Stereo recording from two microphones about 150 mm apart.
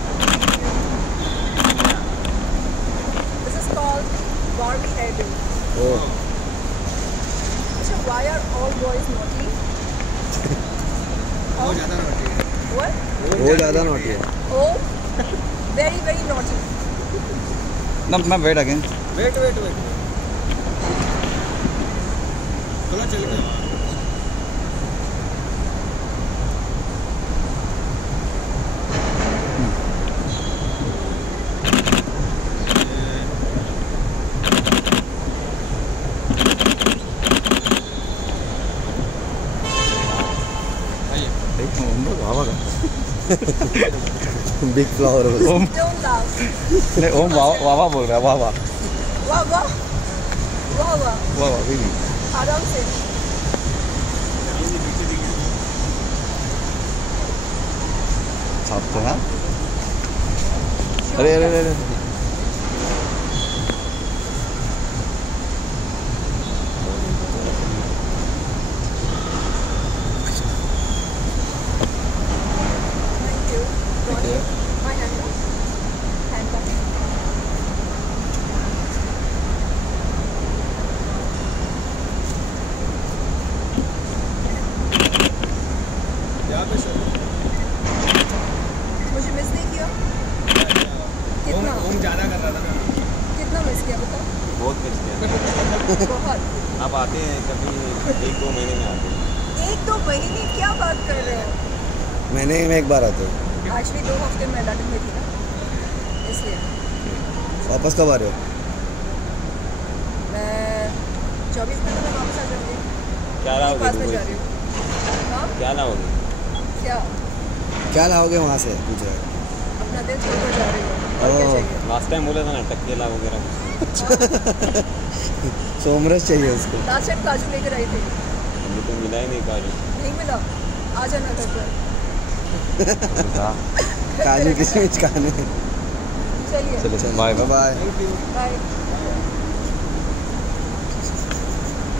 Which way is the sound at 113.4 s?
40° left (ahead or behind).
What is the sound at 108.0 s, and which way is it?
Speech, 80° right.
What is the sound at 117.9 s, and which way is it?
Speech, 90° right.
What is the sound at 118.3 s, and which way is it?
Speech, 80° right.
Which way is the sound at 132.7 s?
65° right (ahead or behind).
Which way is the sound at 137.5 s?
90° right.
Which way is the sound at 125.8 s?
75° right (ahead or behind).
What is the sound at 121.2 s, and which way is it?
Speech, 80° right.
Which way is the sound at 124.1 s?
65° right (ahead or behind).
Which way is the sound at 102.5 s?
60° right (ahead or behind).